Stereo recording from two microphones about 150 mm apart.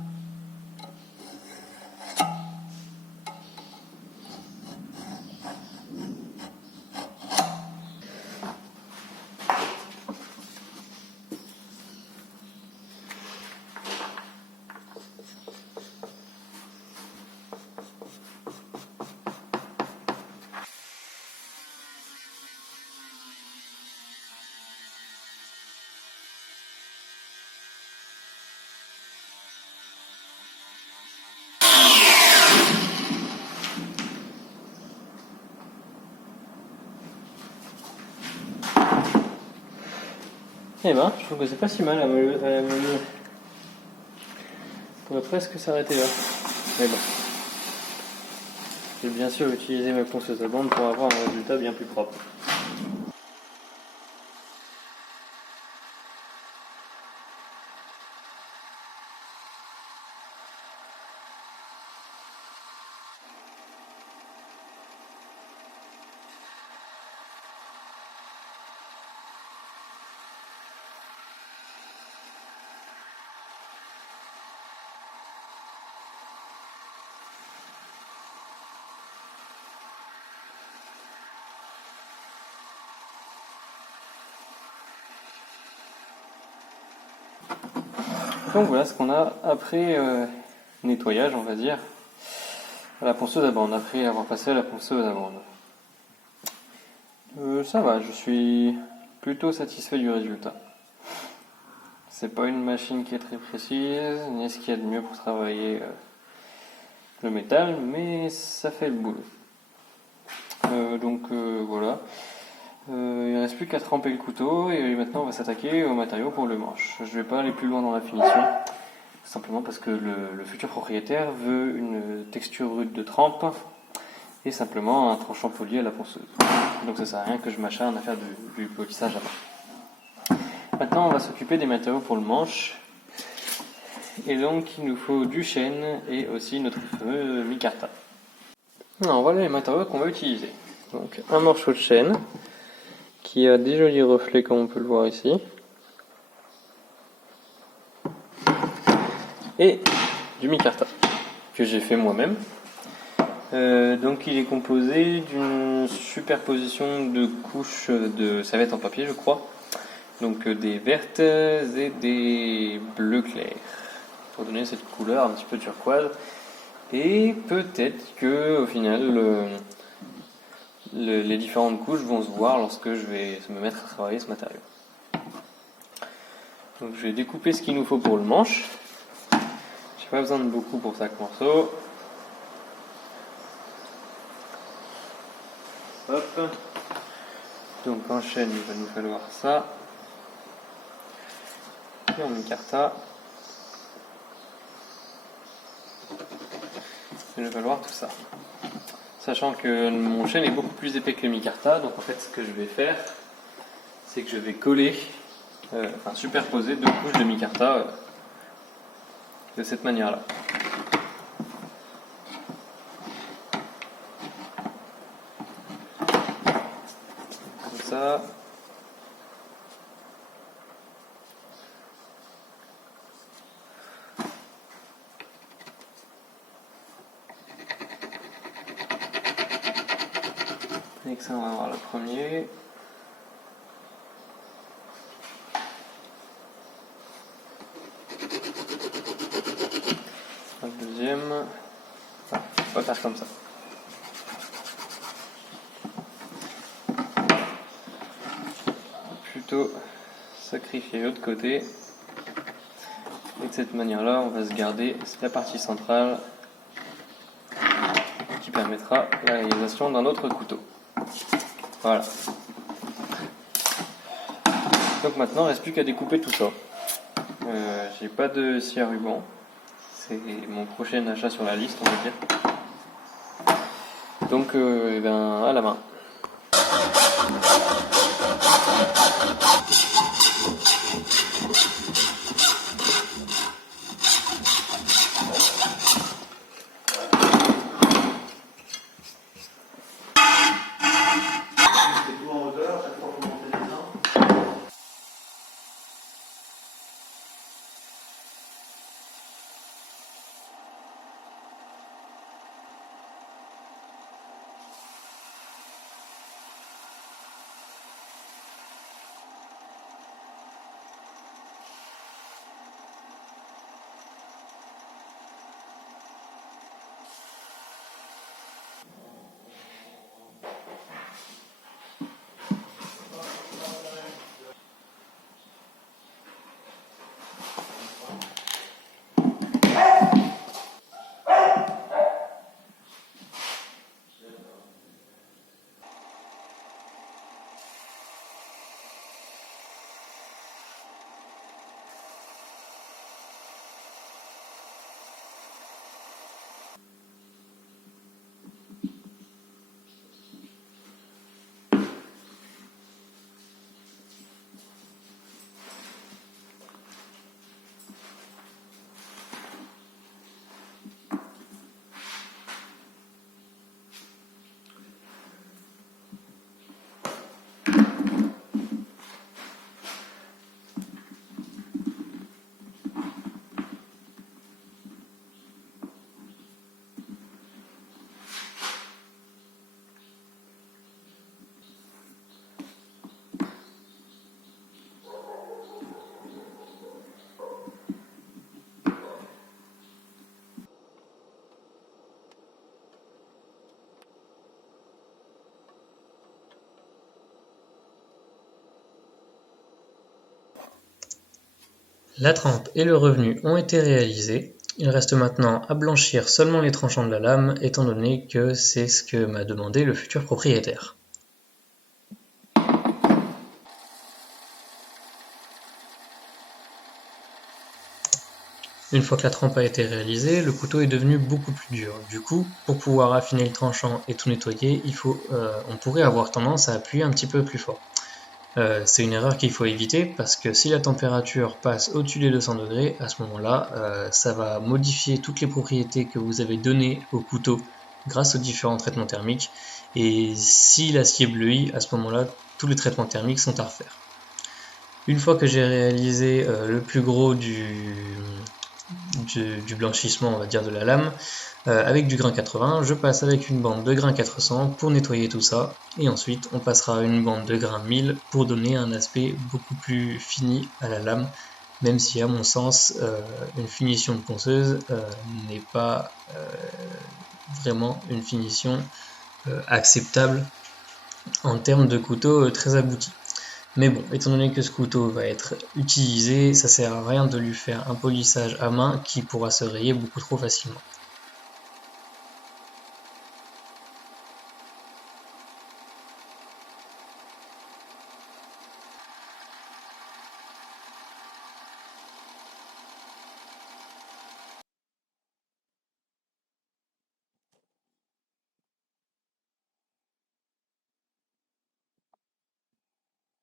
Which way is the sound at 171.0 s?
15° right (ahead or behind).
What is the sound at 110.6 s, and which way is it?
Speech, 5° right (ahead or behind).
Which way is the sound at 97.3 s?
20° right (ahead or behind).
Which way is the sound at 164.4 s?
15° right (ahead or behind).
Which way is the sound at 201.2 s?
15° right (ahead or behind).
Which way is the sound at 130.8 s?
15° right (ahead or behind).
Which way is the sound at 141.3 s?
20° right (ahead or behind).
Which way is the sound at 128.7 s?
20° right (ahead or behind).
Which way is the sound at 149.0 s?
20° right (ahead or behind).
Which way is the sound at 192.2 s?
5° right (ahead or behind).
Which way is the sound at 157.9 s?
10° left (ahead or behind).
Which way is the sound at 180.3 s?
15° right (ahead or behind).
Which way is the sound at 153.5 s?
5° right (ahead or behind).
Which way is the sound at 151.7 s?
30° right (ahead or behind).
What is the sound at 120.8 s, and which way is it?
Speech, 15° right (ahead or behind).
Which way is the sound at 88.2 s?
15° right (ahead or behind).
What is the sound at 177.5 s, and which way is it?
Speech, centre (ahead or behind).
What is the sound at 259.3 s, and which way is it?
Speech, 10° right (ahead or behind).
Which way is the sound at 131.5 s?
10° right (ahead or behind).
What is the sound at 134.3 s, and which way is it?
Speech, centre (ahead or behind).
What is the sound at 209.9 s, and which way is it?
Speech, 5° left (ahead or behind).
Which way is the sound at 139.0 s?
20° right (ahead or behind).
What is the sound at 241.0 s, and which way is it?
Speech, 10° right (ahead or behind).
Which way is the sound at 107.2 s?
20° right (ahead or behind).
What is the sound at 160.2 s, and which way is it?
Speech, centre (ahead or behind).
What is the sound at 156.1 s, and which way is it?
Speech, 10° right (ahead or behind).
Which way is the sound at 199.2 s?
Centre (ahead or behind).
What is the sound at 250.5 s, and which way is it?
Speech, 10° right (ahead or behind).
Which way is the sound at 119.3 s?
5° right (ahead or behind).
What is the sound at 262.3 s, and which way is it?
Dishes, 20° right (ahead or behind).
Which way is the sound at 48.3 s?
Centre (ahead or behind).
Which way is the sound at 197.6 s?
5° right (ahead or behind).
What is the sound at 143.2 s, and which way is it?
Speech, 10° right (ahead or behind).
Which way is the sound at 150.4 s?
20° right (ahead or behind).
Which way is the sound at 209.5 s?
10° right (ahead or behind).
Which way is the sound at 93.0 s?
20° right (ahead or behind).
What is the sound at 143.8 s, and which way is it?
Speech, 15° right (ahead or behind).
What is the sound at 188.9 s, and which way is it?
Speech, 5° right (ahead or behind).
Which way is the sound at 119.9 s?
10° right (ahead or behind).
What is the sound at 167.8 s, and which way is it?
Speech, 15° right (ahead or behind).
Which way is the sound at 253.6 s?
10° right (ahead or behind).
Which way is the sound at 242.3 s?
10° right (ahead or behind).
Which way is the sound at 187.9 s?
25° right (ahead or behind).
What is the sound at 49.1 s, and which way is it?
Speech, 20° right (ahead or behind).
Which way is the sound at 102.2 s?
15° right (ahead or behind).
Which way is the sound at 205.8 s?
5° right (ahead or behind).